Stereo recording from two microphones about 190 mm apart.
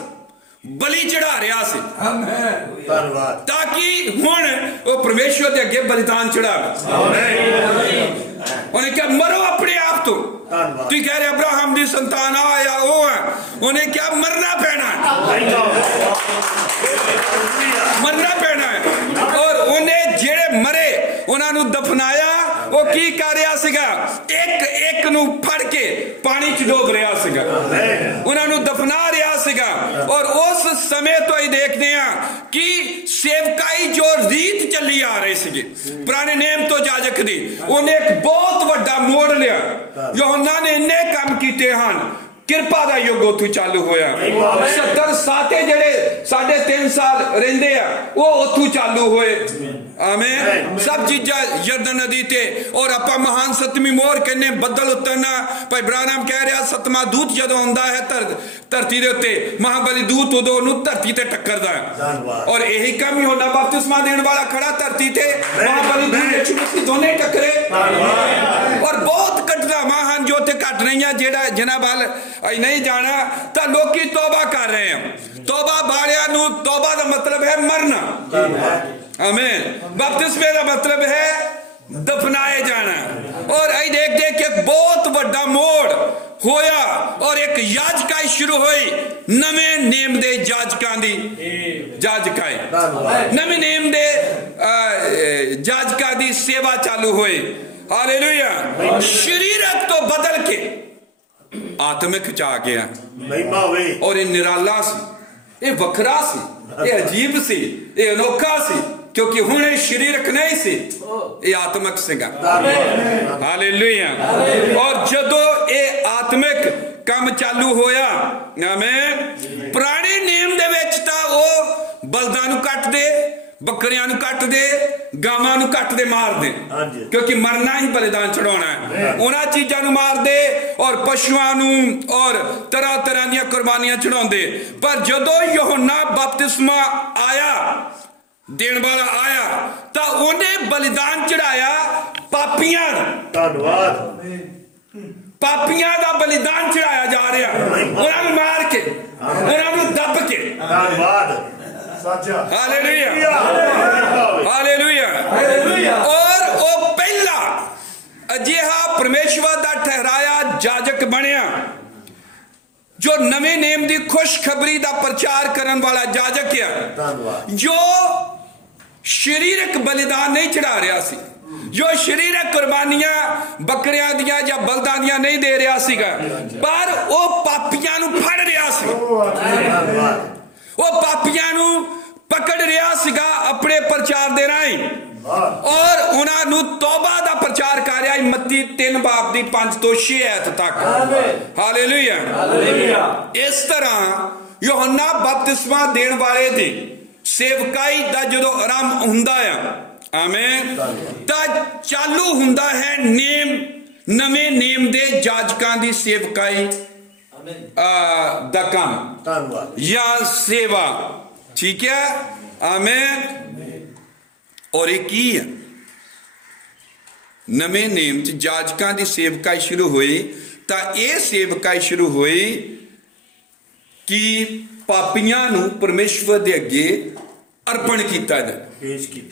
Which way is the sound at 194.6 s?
80° left.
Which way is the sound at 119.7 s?
70° left (ahead or behind).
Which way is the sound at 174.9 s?
70° left (ahead or behind).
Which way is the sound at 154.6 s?
65° left (ahead or behind).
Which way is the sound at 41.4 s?
50° left (ahead or behind).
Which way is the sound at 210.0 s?
35° left (ahead or behind).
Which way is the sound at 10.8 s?
80° left.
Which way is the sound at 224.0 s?
90° left.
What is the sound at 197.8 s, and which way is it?
Music, 70° left (ahead or behind).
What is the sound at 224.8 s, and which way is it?
A man's voice, 65° left (ahead or behind).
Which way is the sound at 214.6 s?
75° left (ahead or behind).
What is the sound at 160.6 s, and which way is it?
A man's voice, 70° left (ahead or behind).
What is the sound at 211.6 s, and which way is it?
A man's voice, 75° left (ahead or behind).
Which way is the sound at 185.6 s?
65° left (ahead or behind).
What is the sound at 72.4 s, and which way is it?
A man's voice, 40° left (ahead or behind).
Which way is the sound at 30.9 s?
70° left (ahead or behind).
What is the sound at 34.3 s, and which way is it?
A man's voice, 75° left (ahead or behind).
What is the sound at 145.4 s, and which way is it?
A man's voice, 70° left (ahead or behind).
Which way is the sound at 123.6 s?
80° left.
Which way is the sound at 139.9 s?
80° left.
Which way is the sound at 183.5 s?
70° left (ahead or behind).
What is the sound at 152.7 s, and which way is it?
Speech, 60° left (ahead or behind).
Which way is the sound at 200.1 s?
60° left (ahead or behind).